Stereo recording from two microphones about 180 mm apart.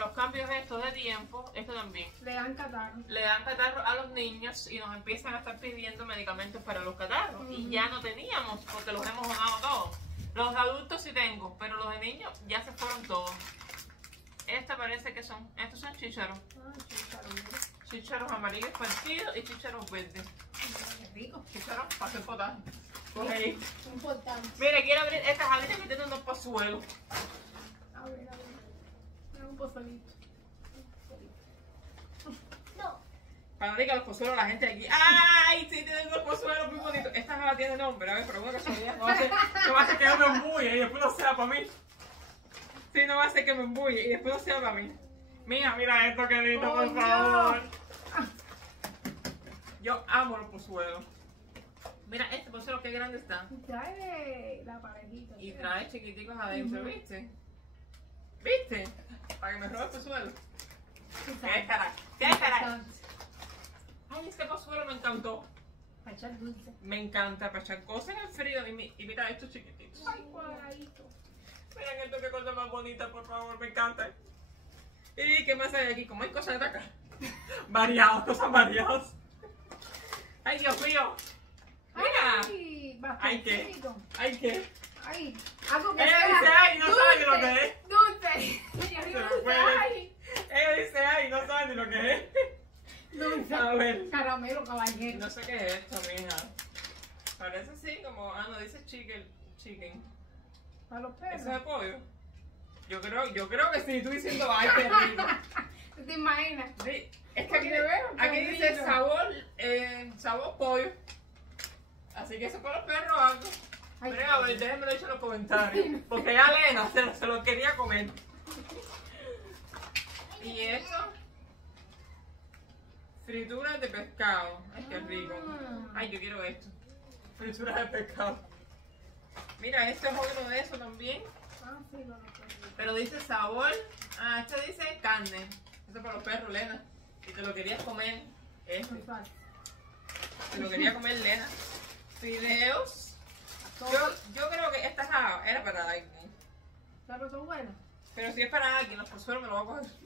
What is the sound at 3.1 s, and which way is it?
A woman's voice, 20° right (ahead or behind).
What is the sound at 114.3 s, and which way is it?
Speech, 15° right (ahead or behind).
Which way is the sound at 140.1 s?
15° right (ahead or behind).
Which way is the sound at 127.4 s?
20° right (ahead or behind).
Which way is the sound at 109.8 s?
10° right (ahead or behind).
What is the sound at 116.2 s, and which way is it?
Speech, 15° right (ahead or behind).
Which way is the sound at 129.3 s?
15° right (ahead or behind).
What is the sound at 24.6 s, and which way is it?
A woman's voice, 5° right (ahead or behind).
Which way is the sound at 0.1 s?
5° right (ahead or behind).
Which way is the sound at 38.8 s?
15° right (ahead or behind).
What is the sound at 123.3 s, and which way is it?
Speech, 10° right (ahead or behind).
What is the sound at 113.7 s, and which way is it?
Pigeon, 10° right (ahead or behind).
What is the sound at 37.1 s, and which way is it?
A woman's voice, 10° right (ahead or behind).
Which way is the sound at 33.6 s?
10° right (ahead or behind).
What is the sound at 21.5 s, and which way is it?
Shuffling cards, 10° right (ahead or behind).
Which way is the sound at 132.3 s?
10° right (ahead or behind).